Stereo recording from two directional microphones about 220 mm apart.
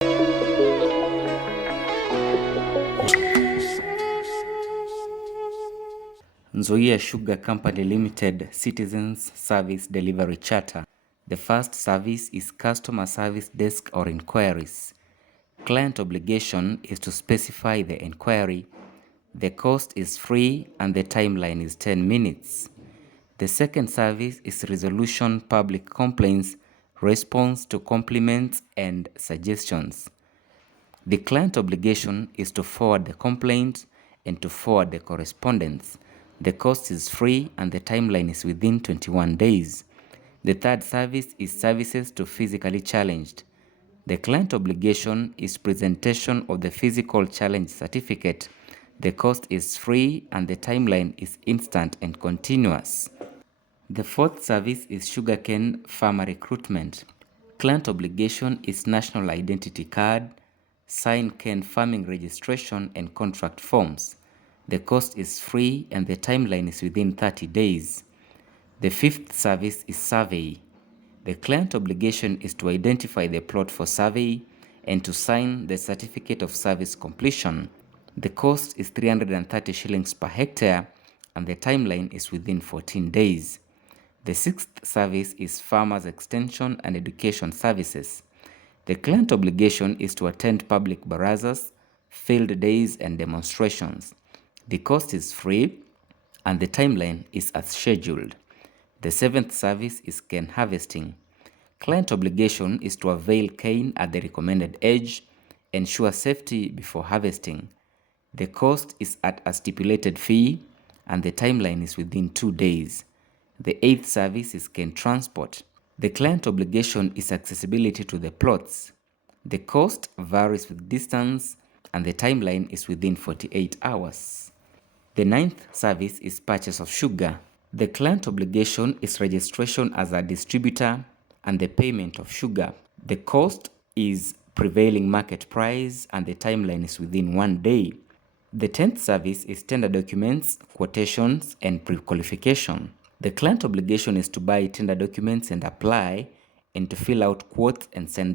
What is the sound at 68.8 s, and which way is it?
Speech, 40° right (ahead or behind).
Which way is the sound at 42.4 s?
45° right (ahead or behind).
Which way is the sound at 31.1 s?
40° right (ahead or behind).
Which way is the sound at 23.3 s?
45° right (ahead or behind).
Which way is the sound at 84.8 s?
40° right (ahead or behind).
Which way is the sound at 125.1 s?
40° right (ahead or behind).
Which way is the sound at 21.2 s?
40° right (ahead or behind).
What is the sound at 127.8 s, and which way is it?
Speech, 35° right (ahead or behind).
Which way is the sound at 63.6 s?
45° right (ahead or behind).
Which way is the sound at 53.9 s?
40° right (ahead or behind).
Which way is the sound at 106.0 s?
45° right (ahead or behind).